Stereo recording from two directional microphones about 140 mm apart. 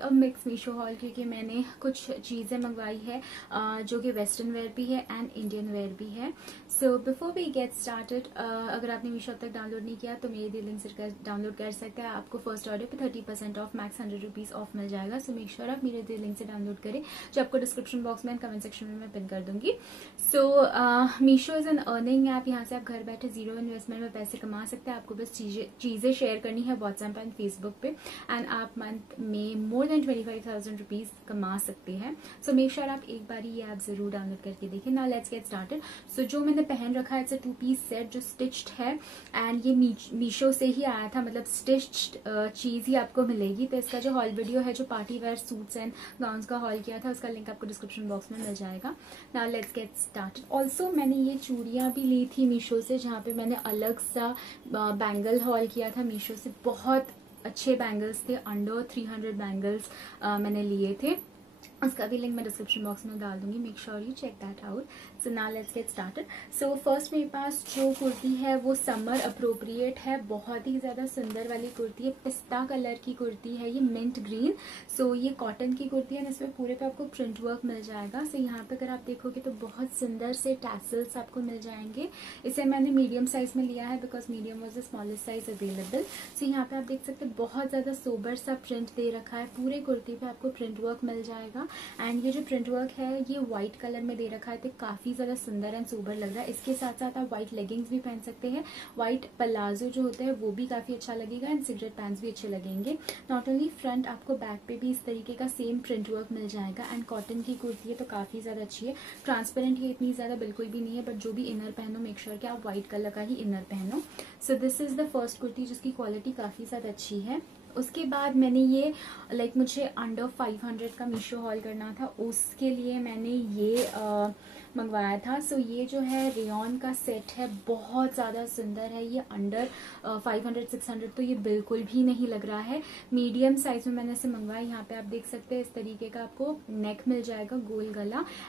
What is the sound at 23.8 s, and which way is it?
A woman's voice, 25° right (ahead or behind).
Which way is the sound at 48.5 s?
25° right (ahead or behind).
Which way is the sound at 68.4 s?
25° right (ahead or behind).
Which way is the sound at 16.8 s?
20° right (ahead or behind).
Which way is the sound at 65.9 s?
30° right (ahead or behind).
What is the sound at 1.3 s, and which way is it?
Speech, 25° right (ahead or behind).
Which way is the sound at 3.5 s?
25° right (ahead or behind).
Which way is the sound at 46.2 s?
25° right (ahead or behind).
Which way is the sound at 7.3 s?
20° right (ahead or behind).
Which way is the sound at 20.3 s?
20° right (ahead or behind).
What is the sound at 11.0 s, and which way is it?
Speech, 20° right (ahead or behind).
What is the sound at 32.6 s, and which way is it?
A woman's voice, 25° right (ahead or behind).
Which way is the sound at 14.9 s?
25° right (ahead or behind).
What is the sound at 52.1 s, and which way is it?
A woman's voice, 30° right (ahead or behind).